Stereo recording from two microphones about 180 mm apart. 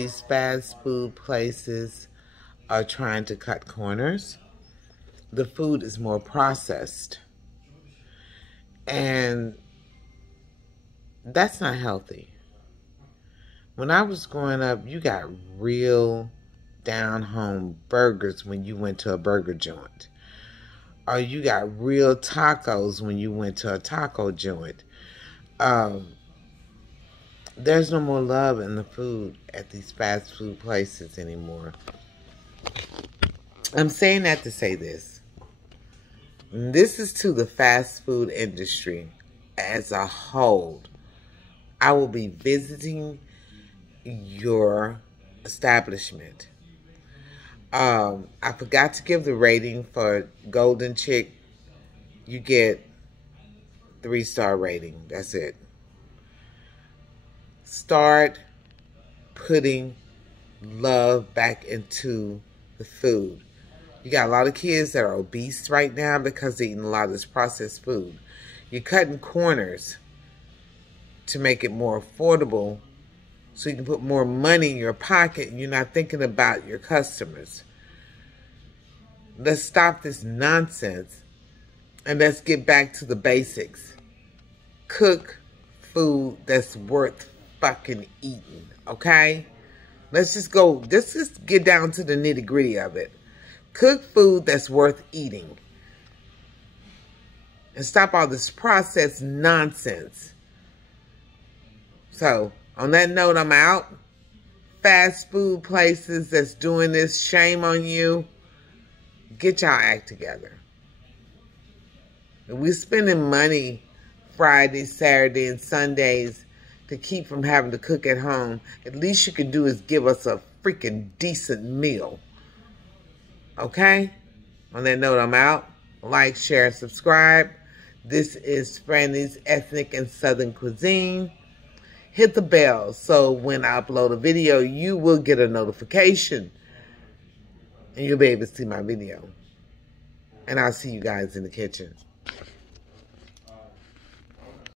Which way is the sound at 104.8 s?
15° right (ahead or behind).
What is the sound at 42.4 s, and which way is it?
Speech, 10° right (ahead or behind).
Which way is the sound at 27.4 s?
5° right (ahead or behind).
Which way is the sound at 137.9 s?
15° right (ahead or behind).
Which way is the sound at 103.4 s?
10° right (ahead or behind).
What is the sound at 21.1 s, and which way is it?
Speech, 5° right (ahead or behind).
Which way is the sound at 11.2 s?
5° right (ahead or behind).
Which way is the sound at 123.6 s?
10° right (ahead or behind).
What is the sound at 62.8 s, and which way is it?
Speech, 5° right (ahead or behind).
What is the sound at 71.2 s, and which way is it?
Speech, 10° right (ahead or behind).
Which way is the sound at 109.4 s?
15° right (ahead or behind).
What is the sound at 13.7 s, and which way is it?
Speech, 5° right (ahead or behind).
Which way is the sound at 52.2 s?
10° right (ahead or behind).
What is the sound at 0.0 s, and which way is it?
Speech, 10° right (ahead or behind).